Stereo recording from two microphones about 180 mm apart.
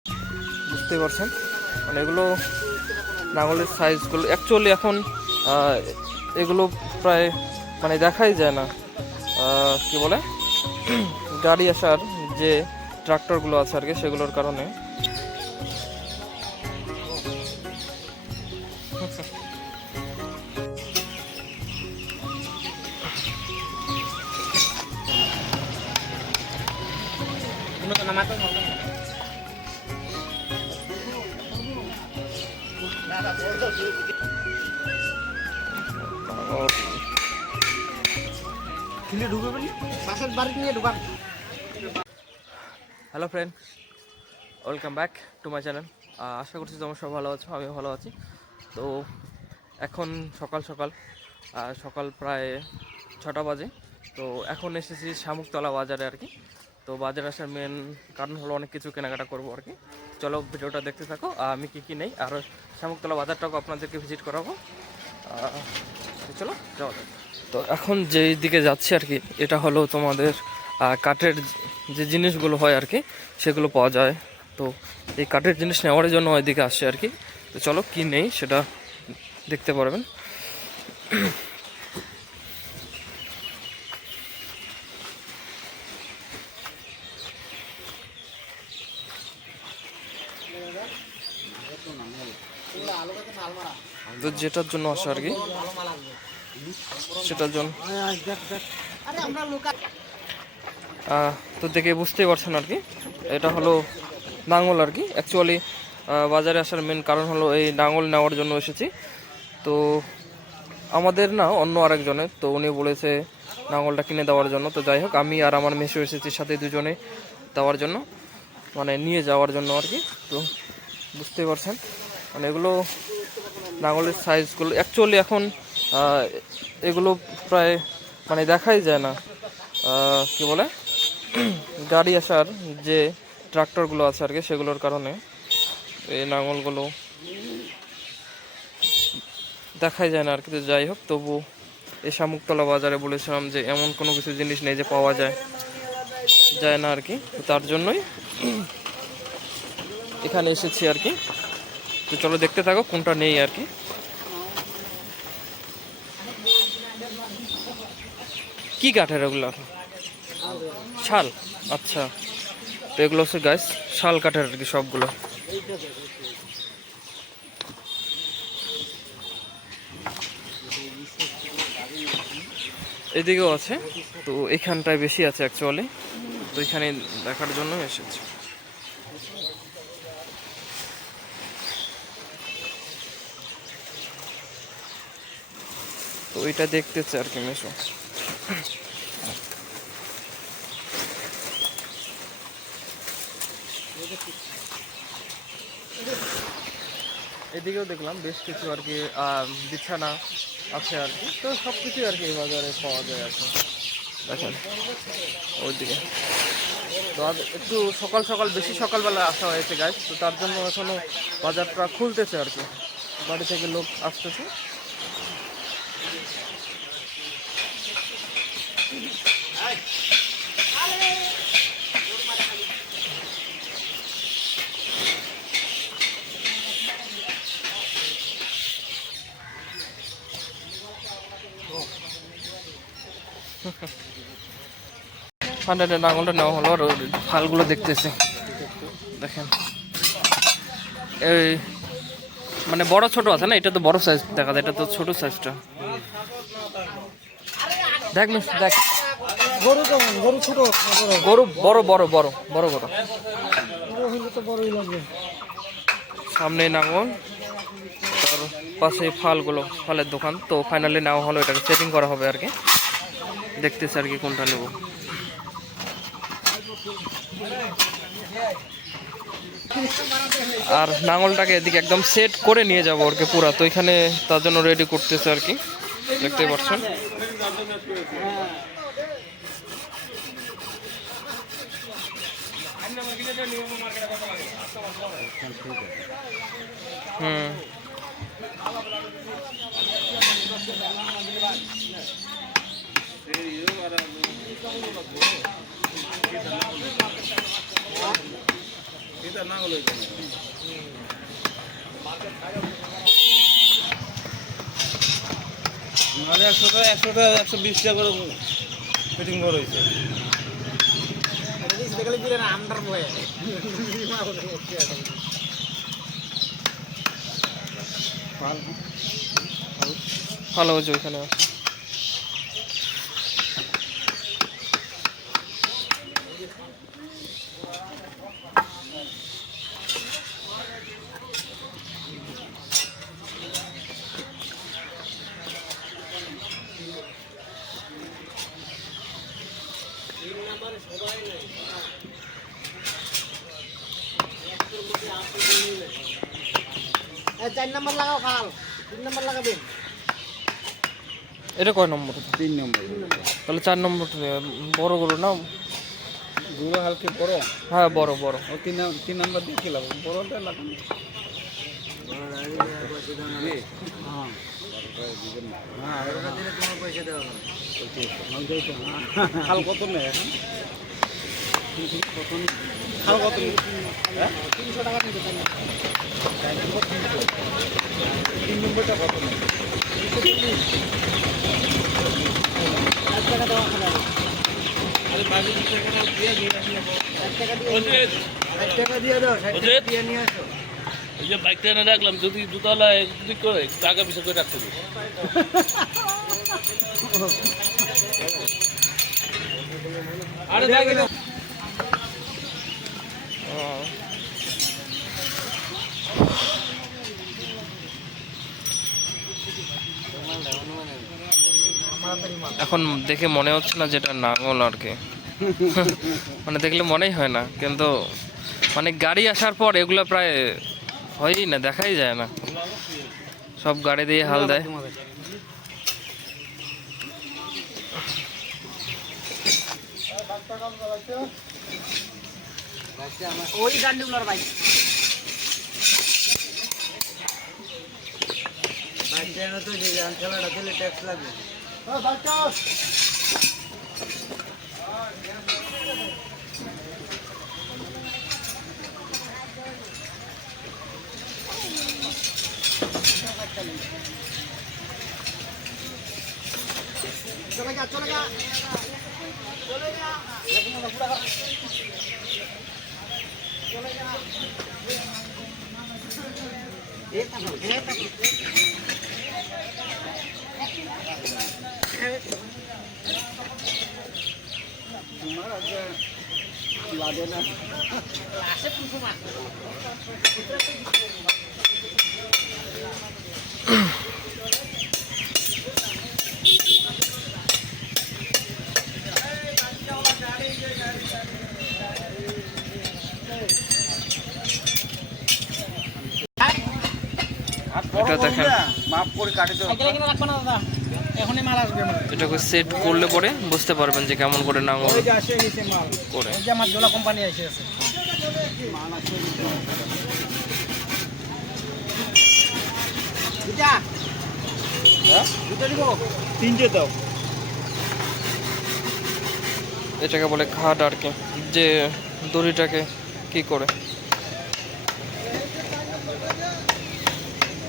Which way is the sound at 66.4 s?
5° right (ahead or behind).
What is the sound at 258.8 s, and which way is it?
Speech, 10° right (ahead or behind).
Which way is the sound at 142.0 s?
10° right (ahead or behind).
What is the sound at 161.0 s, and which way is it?
Speech, centre (ahead or behind).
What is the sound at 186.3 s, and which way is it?
Speech, 5° right (ahead or behind).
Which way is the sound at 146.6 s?
Centre (ahead or behind).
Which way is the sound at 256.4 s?
5° right (ahead or behind).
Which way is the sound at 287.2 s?
20° right (ahead or behind).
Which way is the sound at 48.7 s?
5° right (ahead or behind).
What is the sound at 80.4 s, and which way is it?
Vehicle, 10° right (ahead or behind).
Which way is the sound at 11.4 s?
15° right (ahead or behind).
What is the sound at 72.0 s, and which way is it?
Speech, 5° right (ahead or behind).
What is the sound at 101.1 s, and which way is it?
A man's voice, centre (ahead or behind).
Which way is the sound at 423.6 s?
10° left (ahead or behind).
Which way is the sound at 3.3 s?
10° right (ahead or behind).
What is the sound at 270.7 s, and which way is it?
Speech, 10° right (ahead or behind).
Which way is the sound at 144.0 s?
Centre (ahead or behind).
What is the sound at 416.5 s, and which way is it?
Speech, centre (ahead or behind).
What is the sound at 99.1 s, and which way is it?
A man's voice, centre (ahead or behind).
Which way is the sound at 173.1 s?
5° right (ahead or behind).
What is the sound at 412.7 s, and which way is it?
Speech, centre (ahead or behind).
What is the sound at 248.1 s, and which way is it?
Speech, 20° right (ahead or behind).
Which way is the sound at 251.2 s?
10° right (ahead or behind).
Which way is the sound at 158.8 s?
Centre (ahead or behind).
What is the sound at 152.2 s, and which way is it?
Speech, 5° right (ahead or behind).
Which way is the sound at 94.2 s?
Centre (ahead or behind).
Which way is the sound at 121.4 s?
15° right (ahead or behind).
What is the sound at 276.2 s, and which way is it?
Speech, centre (ahead or behind).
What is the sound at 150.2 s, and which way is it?
Speech, 30° right (ahead or behind).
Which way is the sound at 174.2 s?
15° right (ahead or behind).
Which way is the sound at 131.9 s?
15° right (ahead or behind).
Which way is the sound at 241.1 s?
15° right (ahead or behind).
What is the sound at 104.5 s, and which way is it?
A man's voice, 15° right (ahead or behind).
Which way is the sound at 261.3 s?
5° left (ahead or behind).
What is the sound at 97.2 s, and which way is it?
A man's voice, centre (ahead or behind).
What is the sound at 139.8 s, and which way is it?
Speech, centre (ahead or behind).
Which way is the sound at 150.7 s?
10° right (ahead or behind).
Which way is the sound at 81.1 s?
10° right (ahead or behind).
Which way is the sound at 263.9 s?
5° right (ahead or behind).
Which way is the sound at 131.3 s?
5° right (ahead or behind).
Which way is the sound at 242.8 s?
10° right (ahead or behind).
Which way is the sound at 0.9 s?
15° right (ahead or behind).